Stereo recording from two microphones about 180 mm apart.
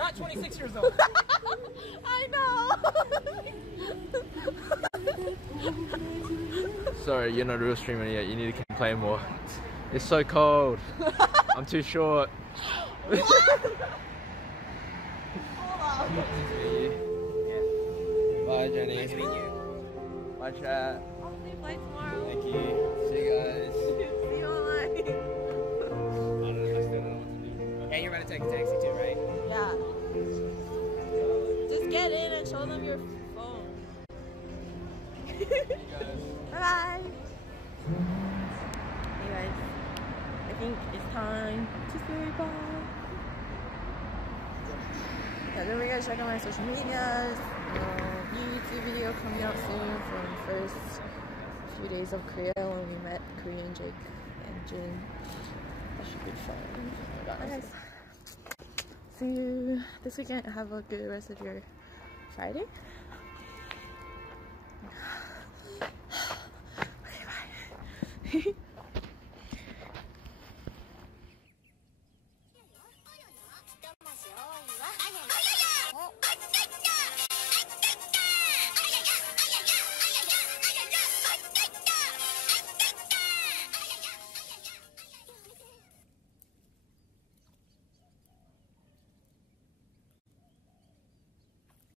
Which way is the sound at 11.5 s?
5° right (ahead or behind).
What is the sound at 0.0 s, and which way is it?
Speech, 25° left (ahead or behind).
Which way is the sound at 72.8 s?
50° left (ahead or behind).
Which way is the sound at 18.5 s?
40° right (ahead or behind).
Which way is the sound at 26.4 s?
45° right (ahead or behind).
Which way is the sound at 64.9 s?
15° left (ahead or behind).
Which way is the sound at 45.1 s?
60° left (ahead or behind).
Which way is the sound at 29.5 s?
25° left (ahead or behind).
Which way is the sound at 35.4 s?
15° left (ahead or behind).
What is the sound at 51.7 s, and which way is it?
Speech, 20° left (ahead or behind).